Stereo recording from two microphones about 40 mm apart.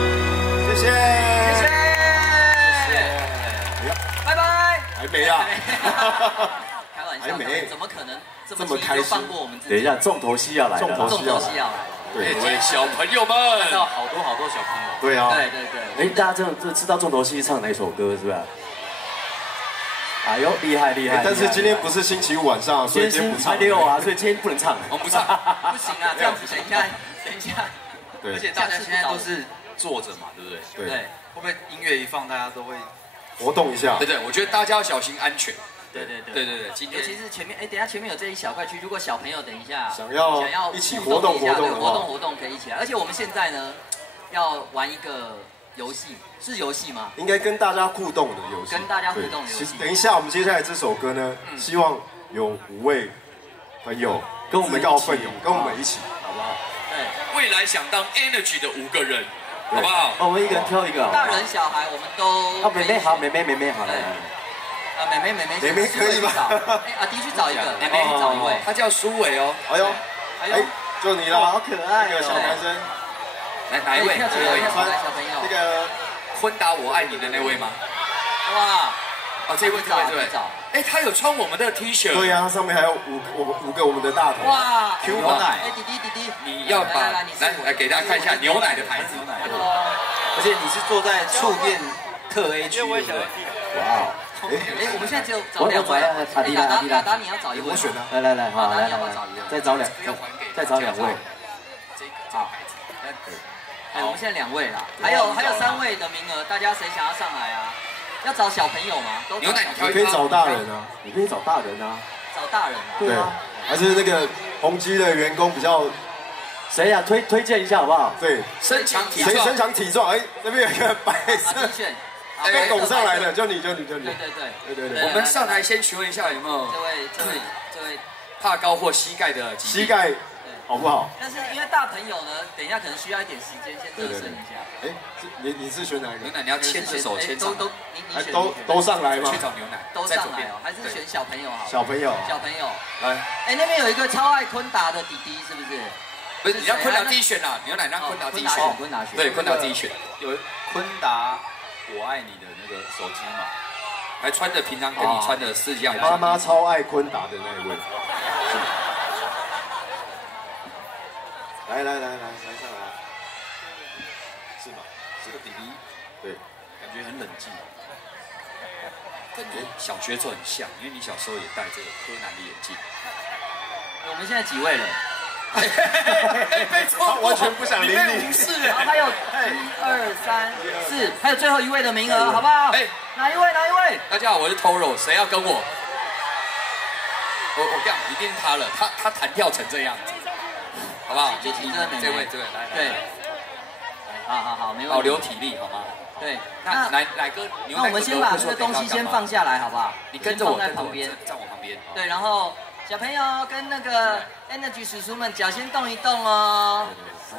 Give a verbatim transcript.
谢谢，谢谢，拜拜。还没啊？开玩笑，还没，怎么可能这么开心就放过我们自己？等一下，重头戏要来了，重头戏要来了。对，各位小朋友们，看到好多好多小朋友。对啊，对对对。哎，大家真的这知道重头戏唱哪首歌是吧？哎呦，厉害厉害！但是今天不是星期五晚上，所以今天不唱。星期六啊，所以今天不能唱，我们不唱，不行啊，这样子等一下，等一下。对，而且大家现在都是坐着嘛，对不对？对。会不会音乐一放，大家都会活动一下？对对，我觉得大家要小心安全。对对对对对对，尤其是前面，哎，等一下前面有这一小块区，如果小朋友等一下想要想要一起活动活动活动活动可以一起来，而且我们现在呢要玩一个游戏，是游戏吗？应该跟大家互动的游戏，跟大家互动的游戏。等一下我们接下来这首歌呢，希望有五位朋友跟我们自告奋勇，跟我们一起，好不好？对，未来想当 Energy 的五个人，好不好？我们一个人挑一个，大人小孩我们都。啊，妹妹好，妹妹妹妹好来。啊，妹妹妹妹，妹妹可以吗？哎，阿迪去找一个，妹妹去找一位，他叫苏伟哦。哎呦，哎，就你了，好可爱，一个小男生。来哪一位？哪一位？小朋友，那个昆达我爱你的那位吗？哇，哦，这位这位这位。哎，他有穿我们的 T 恤。对呀，上面还有五五五个我们的大头。哇，牛奶。哎，弟弟弟弟，你要把来来给大家看一下牛奶的牌子。而且你是坐在触电特 A 区。哇。哎，我们现在只有找两位。阿迪达，阿迪达，达你要找一位。我选啊。来来来，好，来来来，再找两，再找两位。好，哎，我们现在两位啦，还有还有三位的名额，大家谁想要上来啊？要找小朋友吗？牛奶，你可以找大人啊，你可以找大人啊。找大人啊？对啊。还是那个宏基的员工比较。谁呀？推推荐一下好不好？对，身强体壮。谁身强体壮？哎，这边有一个白色。被拱上来的，就你就你就你。对对对对对。我们上台先询问一下有没有这位这位这位怕高或膝盖的膝盖好不好？但是因为大朋友呢，等一下可能需要一点时间先热身一下。哎，你你是选哪一个？牛奶你要牵着手牵都都你你选都都上来吗？去找牛奶都上来哦，还是选小朋友好？小朋友小朋友来。哎，那边有一个超爱昆达的弟弟，是不是？不是，你让昆达自己选啦，牛奶让昆达自己选。昆达选。对，昆达自己选。有昆达。我爱你的那个手机嘛，还穿着平常跟你穿的是一样。妈妈超爱昆达的那一位。来来来来来上来。是吗？这个弟弟，对，感觉很冷静，跟你小学时候很像，因为你小时候也戴这个柯南的眼镜。我们现在几位了？被错，完全不想理你。无视了。还有一二三四，还有最后一位的名额，好不好？哎，哪一位？哪一位？大家好，我是 Toro， 谁要跟我？我我这样，一定他了，他他弹跳成这样子，好不好？就提这这位，这位来。对。好好好，没问题。保留体力，好吗？对。那来来哥，那我们先把这个东西先放下来，好不好？你跟着我，在旁边，站我旁边。对，然后。小朋友跟那个 Energy 叔叔们脚先动一动哦。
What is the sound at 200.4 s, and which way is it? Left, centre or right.
A man's voice, centre.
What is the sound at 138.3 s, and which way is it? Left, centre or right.
Speech, centre.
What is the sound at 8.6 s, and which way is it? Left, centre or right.
A man's voice, centre.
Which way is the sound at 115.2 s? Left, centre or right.
Centre.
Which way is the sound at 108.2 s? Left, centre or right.
Centre.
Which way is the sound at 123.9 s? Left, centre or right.
Centre.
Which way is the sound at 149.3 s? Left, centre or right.
Centre.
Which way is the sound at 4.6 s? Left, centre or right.
Centre.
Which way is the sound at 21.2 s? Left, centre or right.
Centre.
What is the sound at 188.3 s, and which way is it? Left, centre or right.
A man's voice, centre.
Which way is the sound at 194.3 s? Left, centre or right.
Left.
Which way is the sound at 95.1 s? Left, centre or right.
Centre.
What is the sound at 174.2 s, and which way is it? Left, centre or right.
Speech, centre.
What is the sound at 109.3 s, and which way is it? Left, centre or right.
Speech, centre.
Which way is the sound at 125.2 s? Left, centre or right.
Left.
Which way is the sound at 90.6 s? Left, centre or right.
Centre.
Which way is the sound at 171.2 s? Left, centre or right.
Centre.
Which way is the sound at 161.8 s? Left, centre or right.
Centre.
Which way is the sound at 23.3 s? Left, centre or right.
Centre.